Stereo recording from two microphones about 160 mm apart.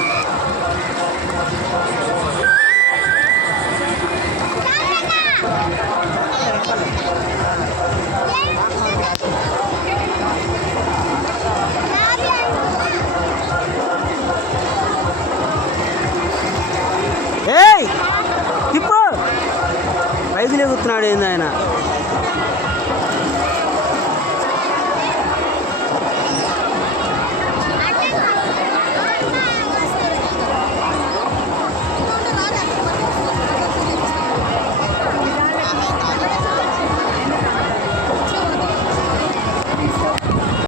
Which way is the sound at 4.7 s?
55° left (ahead or behind).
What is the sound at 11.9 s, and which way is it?
Children playing, 50° left (ahead or behind).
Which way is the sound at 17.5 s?
20° left (ahead or behind).